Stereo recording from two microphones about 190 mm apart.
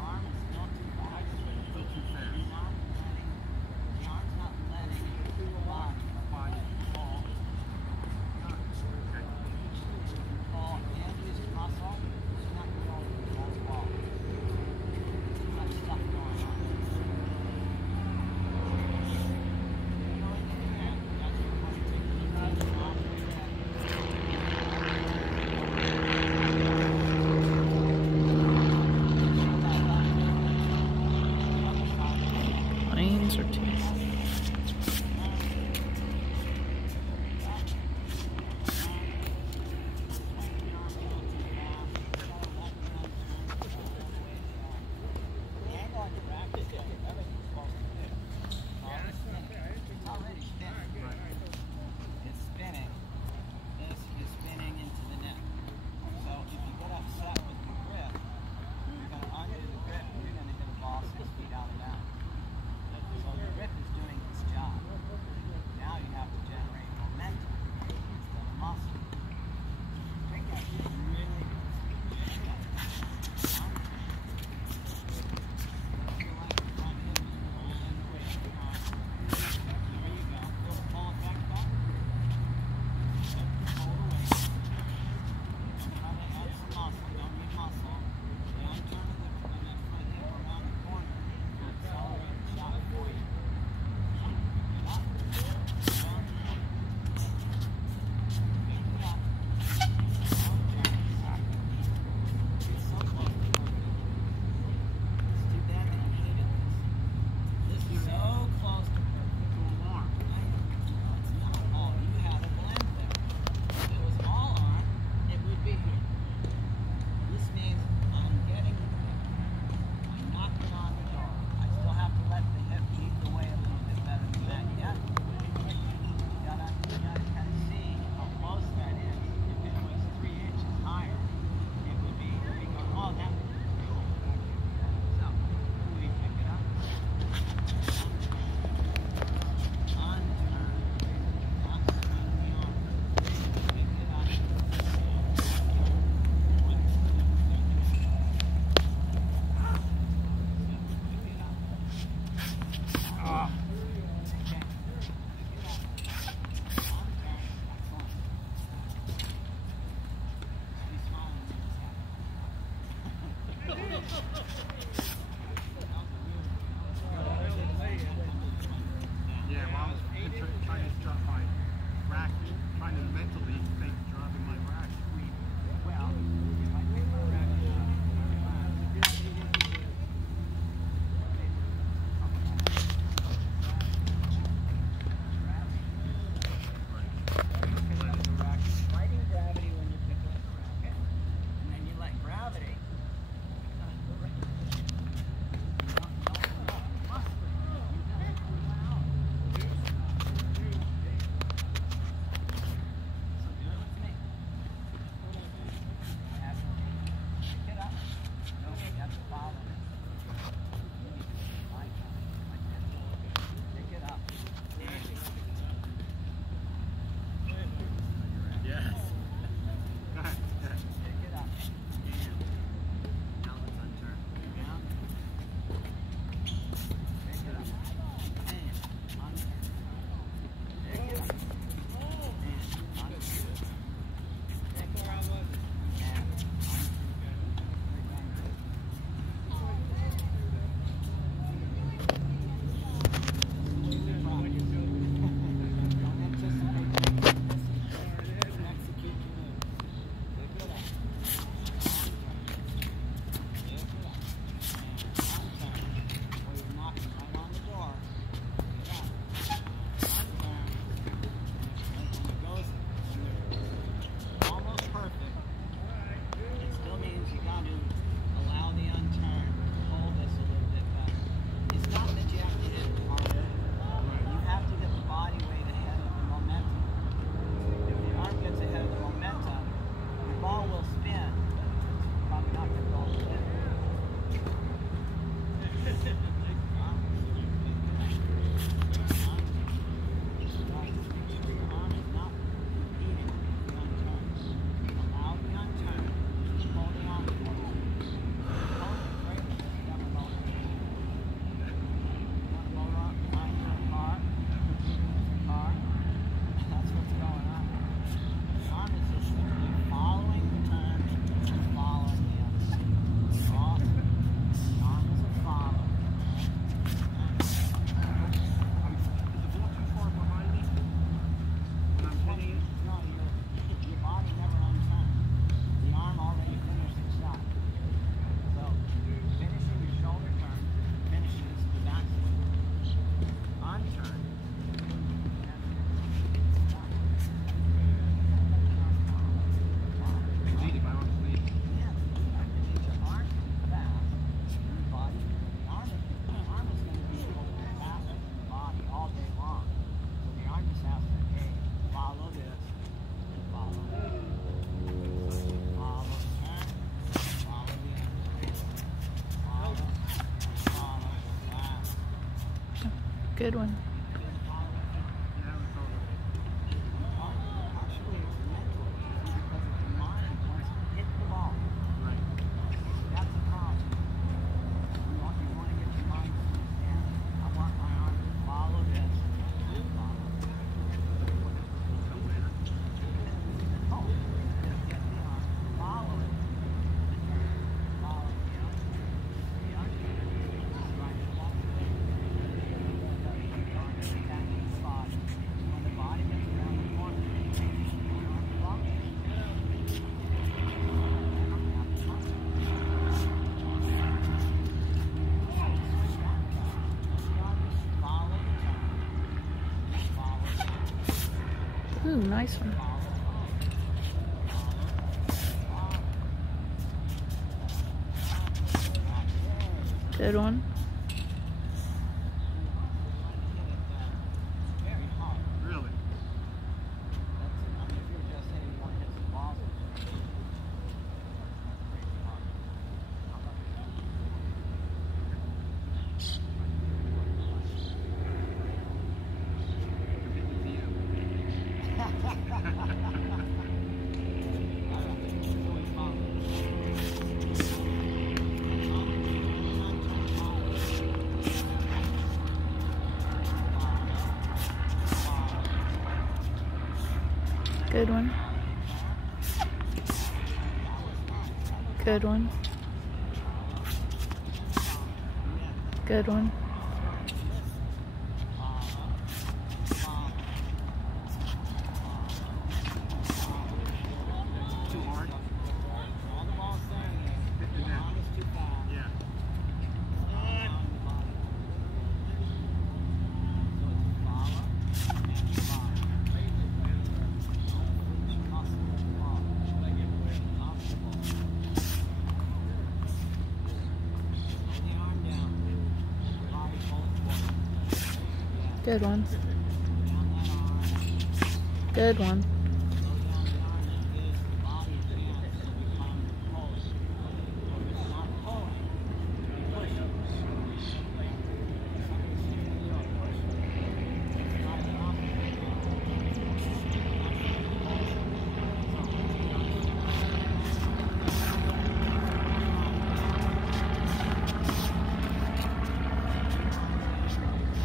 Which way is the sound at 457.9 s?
10° left (ahead or behind).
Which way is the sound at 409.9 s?
5° right (ahead or behind).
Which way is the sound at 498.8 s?
20° left (ahead or behind).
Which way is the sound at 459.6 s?
Centre (ahead or behind).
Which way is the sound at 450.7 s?
Centre (ahead or behind).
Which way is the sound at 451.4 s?
Centre (ahead or behind).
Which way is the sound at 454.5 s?
Centre (ahead or behind).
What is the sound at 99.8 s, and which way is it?
Spray, centre (ahead or behind).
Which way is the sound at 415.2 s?
Centre (ahead or behind).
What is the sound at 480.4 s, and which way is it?
Vehicle, 50° left (ahead or behind).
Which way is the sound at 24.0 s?
5° right (ahead or behind).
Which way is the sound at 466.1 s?
10° left (ahead or behind).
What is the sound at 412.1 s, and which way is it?
Speech, 15° left (ahead or behind).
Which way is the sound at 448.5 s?
40° right (ahead or behind).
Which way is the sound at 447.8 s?
40° right (ahead or behind).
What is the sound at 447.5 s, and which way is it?
Spray, centre (ahead or behind).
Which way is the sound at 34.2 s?
Centre (ahead or behind).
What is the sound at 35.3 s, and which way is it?
Vehicle, 45° left (ahead or behind).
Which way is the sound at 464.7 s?
Centre (ahead or behind).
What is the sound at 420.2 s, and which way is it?
Speech, centre (ahead or behind).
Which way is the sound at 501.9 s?
20° left (ahead or behind).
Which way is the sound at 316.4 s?
Centre (ahead or behind).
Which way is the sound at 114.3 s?
45° left (ahead or behind).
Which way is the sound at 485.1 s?
Centre (ahead or behind).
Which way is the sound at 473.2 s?
Centre (ahead or behind).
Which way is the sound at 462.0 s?
10° left (ahead or behind).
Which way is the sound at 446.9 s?
Centre (ahead or behind).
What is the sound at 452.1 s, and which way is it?
Vehicle, 20° right (ahead or behind).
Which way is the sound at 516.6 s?
40° right (ahead or behind).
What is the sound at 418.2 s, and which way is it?
Shuffle, centre (ahead or behind).